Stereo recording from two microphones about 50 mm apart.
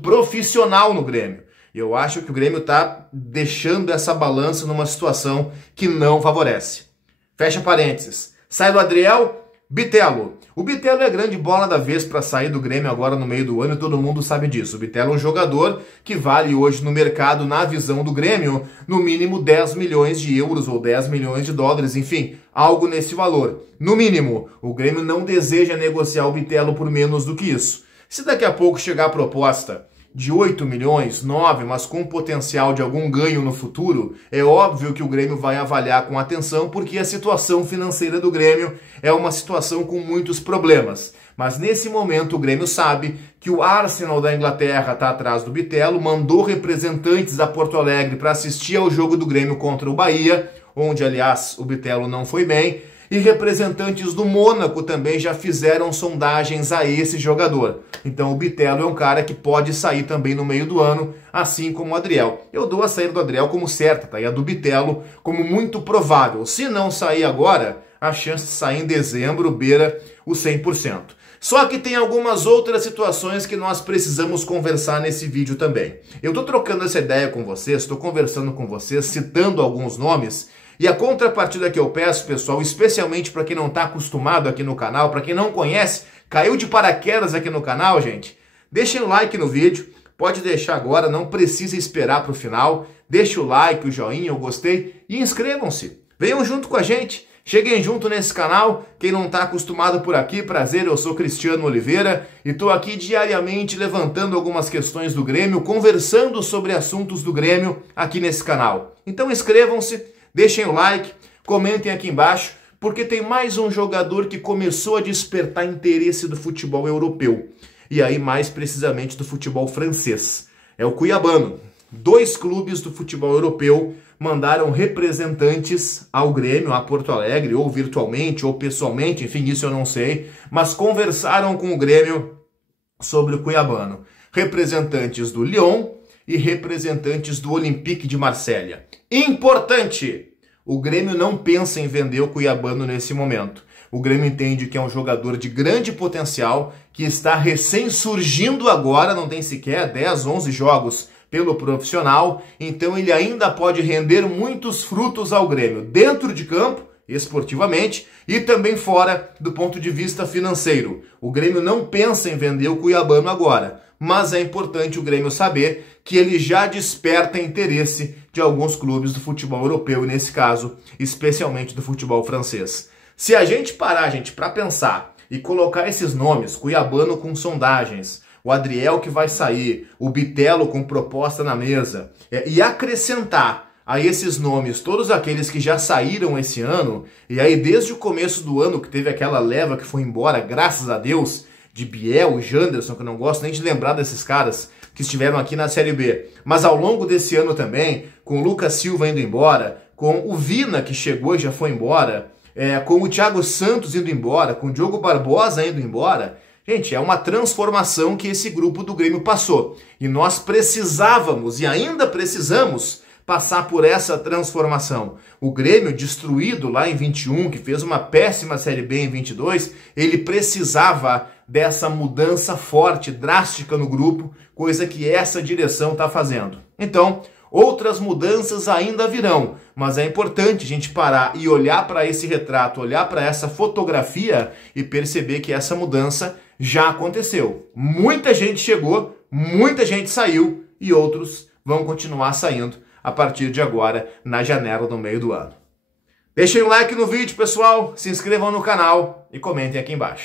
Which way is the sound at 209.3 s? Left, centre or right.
Left.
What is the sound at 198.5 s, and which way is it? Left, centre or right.
Speech, centre.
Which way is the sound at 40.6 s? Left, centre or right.
Left.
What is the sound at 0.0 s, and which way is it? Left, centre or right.
Speech, left.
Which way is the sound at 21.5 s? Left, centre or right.
Centre.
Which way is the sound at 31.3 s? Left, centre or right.
Left.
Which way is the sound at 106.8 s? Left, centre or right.
Left.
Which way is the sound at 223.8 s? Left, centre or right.
Left.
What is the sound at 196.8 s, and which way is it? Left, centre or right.
Speech, left.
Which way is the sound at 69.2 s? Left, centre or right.
Left.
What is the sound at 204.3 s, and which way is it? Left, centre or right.
Speech, left.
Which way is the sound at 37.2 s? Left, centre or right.
Left.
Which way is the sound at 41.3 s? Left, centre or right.
Left.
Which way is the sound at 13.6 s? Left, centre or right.
Left.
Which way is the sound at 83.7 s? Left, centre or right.
Left.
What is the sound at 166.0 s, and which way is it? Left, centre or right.
Speech, centre.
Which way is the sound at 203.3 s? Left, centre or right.
Centre.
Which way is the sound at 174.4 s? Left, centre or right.
Left.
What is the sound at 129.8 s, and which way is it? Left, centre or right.
A man's voice, left.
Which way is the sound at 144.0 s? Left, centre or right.
Left.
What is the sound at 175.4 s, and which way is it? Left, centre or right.
Speech, left.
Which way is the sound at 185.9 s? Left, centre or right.
Left.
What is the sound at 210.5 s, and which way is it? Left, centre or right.
Speech, centre.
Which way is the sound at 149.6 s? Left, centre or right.
Left.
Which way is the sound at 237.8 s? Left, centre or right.
Left.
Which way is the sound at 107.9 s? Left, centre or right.
Centre.